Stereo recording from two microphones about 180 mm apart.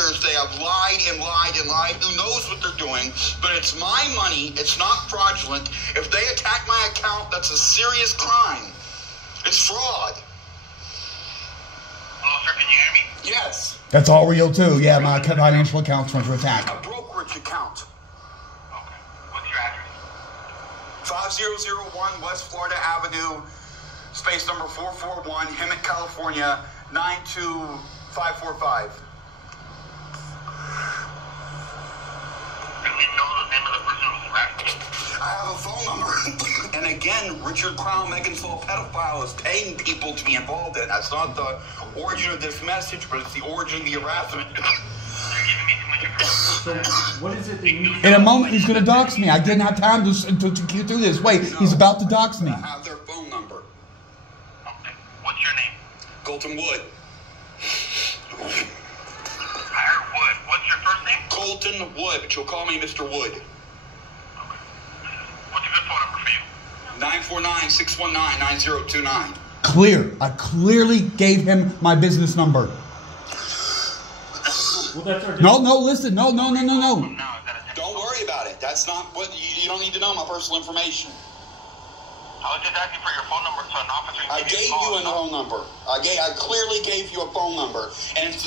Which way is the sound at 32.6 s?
15° left (ahead or behind).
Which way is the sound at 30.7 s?
15° left (ahead or behind).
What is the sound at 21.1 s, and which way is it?
A man's voice, 20° left (ahead or behind).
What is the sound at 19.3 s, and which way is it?
Telephone, 15° left (ahead or behind).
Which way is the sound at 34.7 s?
15° left (ahead or behind).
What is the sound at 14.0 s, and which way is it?
A man's voice, 50° left (ahead or behind).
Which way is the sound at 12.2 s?
20° left (ahead or behind).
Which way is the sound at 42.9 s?
15° left (ahead or behind).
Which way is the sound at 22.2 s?
20° left (ahead or behind).